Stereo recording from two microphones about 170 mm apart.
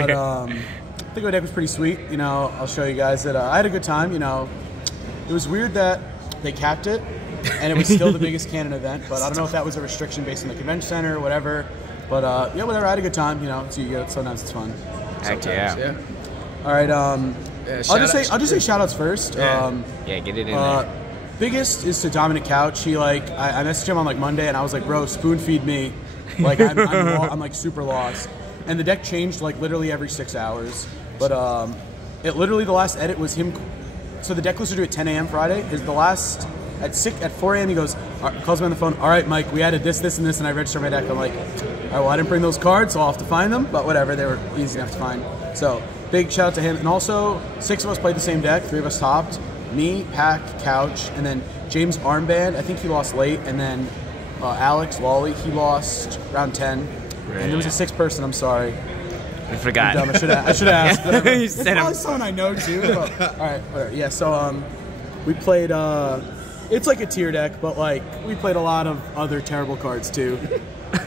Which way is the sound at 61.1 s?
Centre (ahead or behind).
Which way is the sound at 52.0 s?
10° left (ahead or behind).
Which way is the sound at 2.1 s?
10° left (ahead or behind).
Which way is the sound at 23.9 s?
5° left (ahead or behind).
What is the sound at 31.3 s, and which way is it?
Speech, 10° left (ahead or behind).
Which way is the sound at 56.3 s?
10° left (ahead or behind).